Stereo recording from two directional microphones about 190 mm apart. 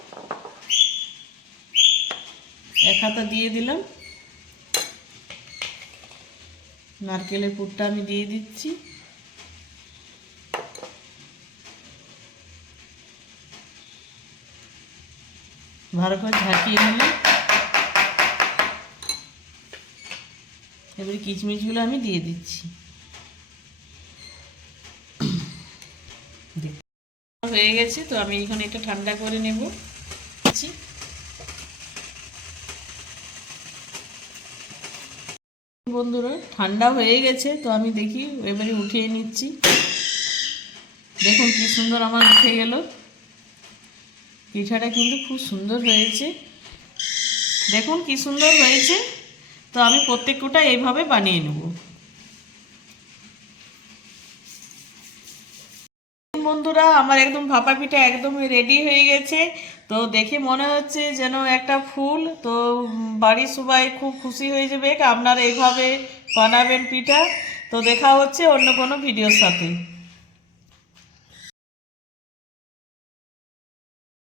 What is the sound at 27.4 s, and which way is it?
A woman's voice, 45° right (ahead or behind).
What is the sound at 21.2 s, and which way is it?
Speech, 10° left (ahead or behind).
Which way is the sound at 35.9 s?
20° left (ahead or behind).